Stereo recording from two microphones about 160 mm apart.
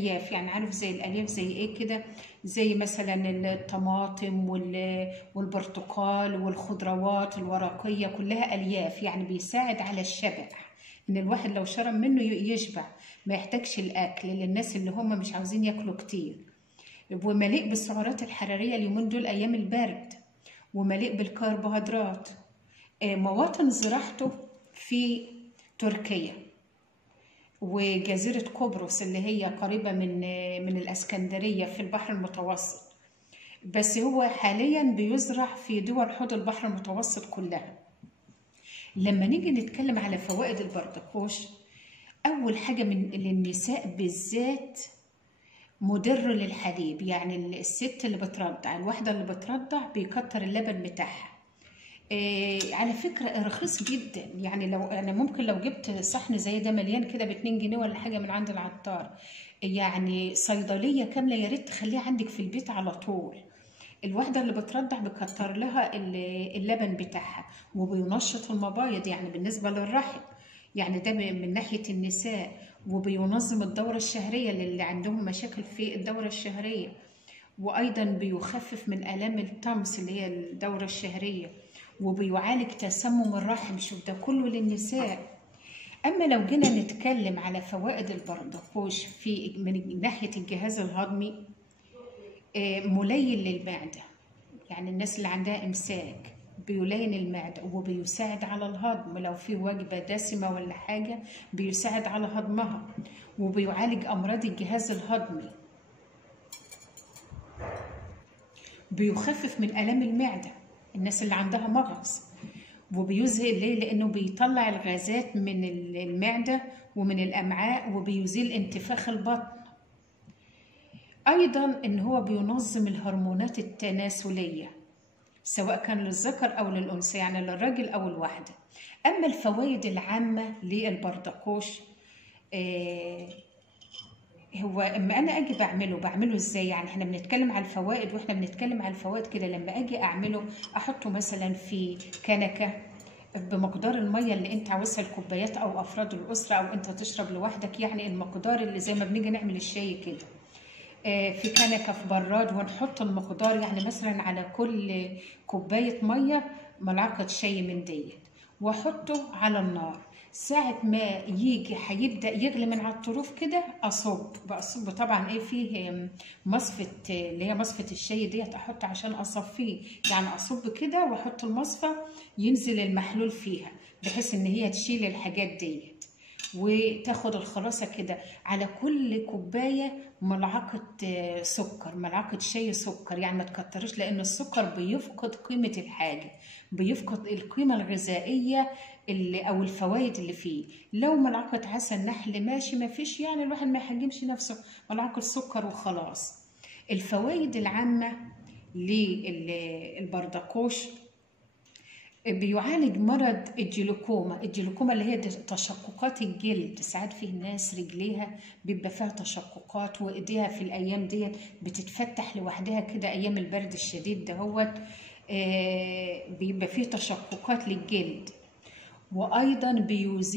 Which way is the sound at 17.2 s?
50° left (ahead or behind).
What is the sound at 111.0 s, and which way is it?
A woman's voice, 45° left (ahead or behind).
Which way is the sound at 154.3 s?
40° left (ahead or behind).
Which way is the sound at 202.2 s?
50° left (ahead or behind).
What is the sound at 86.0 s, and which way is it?
A woman's voice, 40° left (ahead or behind).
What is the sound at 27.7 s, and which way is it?
Speech, 40° left (ahead or behind).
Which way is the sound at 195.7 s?
50° left (ahead or behind).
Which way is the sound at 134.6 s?
40° left (ahead or behind).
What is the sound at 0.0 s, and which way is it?
A woman's voice, 40° left (ahead or behind).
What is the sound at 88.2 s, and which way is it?
A woman's voice, 45° left (ahead or behind).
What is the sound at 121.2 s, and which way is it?
A woman's voice, 50° left (ahead or behind).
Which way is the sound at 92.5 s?
50° left (ahead or behind).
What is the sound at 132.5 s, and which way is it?
Mantra, 45° left (ahead or behind).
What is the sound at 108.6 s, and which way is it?
A woman's voice, 45° left (ahead or behind).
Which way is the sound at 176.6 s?
40° left (ahead or behind).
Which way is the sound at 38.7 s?
45° left (ahead or behind).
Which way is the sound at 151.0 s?
40° left (ahead or behind).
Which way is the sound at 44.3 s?
55° left (ahead or behind).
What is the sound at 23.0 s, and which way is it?
A woman's voice, 40° left (ahead or behind).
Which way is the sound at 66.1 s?
45° left (ahead or behind).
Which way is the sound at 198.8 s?
50° left (ahead or behind).